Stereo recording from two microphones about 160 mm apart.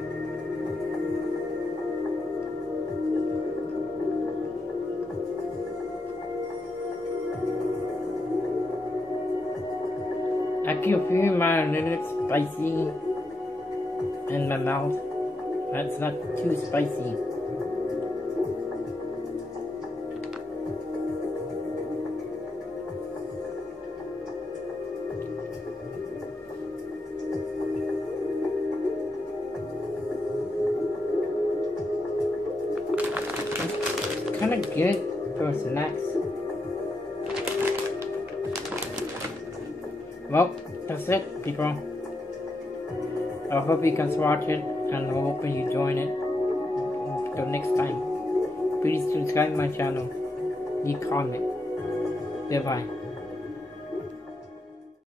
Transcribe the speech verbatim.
I can feel my little spicy in my mouth. That's not too spicy. It's kind of good for snacks. Well, that's it, people. I hope you guys watch it, and I hope you join it. Until next time, please subscribe my channel, leave comment. Bye bye.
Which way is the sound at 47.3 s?
15° left (ahead or behind).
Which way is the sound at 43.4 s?
15° left (ahead or behind).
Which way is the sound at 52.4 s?
20° left (ahead or behind).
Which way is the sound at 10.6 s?
15° left (ahead or behind).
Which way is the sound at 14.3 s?
15° left (ahead or behind).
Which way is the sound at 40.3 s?
15° left (ahead or behind).